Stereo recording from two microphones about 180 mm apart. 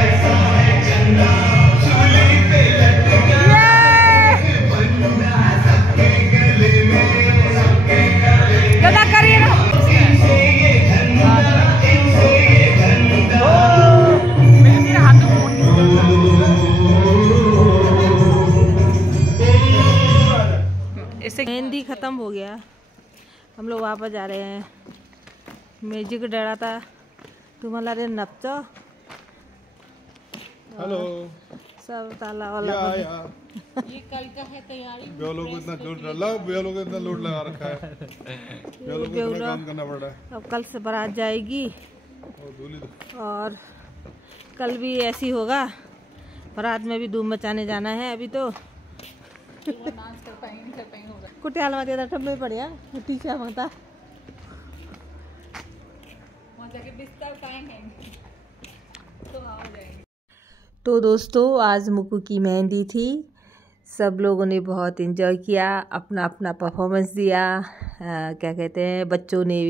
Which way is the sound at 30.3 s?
30° left (ahead or behind).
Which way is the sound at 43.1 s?
15° right (ahead or behind).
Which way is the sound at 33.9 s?
40° left (ahead or behind).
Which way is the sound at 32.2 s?
15° right (ahead or behind).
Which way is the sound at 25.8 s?
5° right (ahead or behind).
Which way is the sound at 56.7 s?
45° left (ahead or behind).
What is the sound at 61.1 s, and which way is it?
Speech, 25° right (ahead or behind).